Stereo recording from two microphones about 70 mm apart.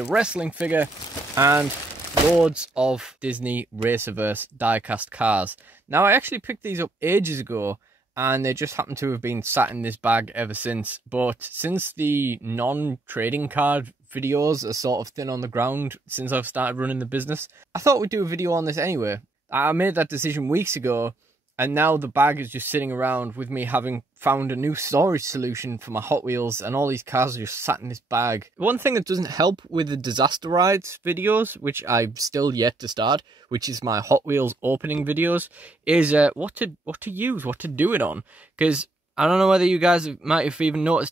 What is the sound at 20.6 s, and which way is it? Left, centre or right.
Speech, right.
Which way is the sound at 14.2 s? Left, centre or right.
Right.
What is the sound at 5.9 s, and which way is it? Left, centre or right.
Speech, right.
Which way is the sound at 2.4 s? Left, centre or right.
Centre.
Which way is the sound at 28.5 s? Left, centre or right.
Right.